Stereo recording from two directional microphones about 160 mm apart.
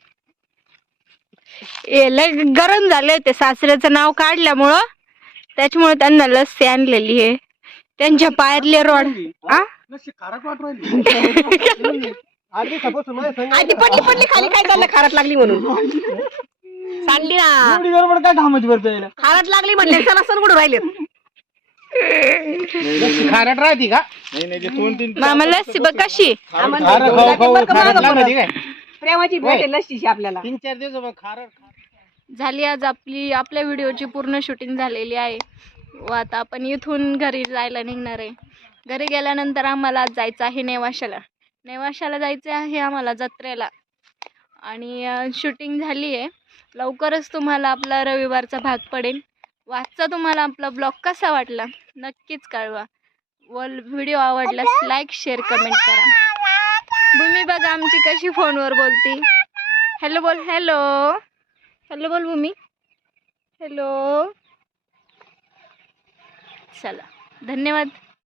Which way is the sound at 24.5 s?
90° left.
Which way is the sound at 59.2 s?
15° left (ahead or behind).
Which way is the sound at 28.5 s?
Centre (ahead or behind).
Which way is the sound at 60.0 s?
10° right (ahead or behind).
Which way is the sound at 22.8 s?
10° left (ahead or behind).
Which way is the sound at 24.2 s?
Centre (ahead or behind).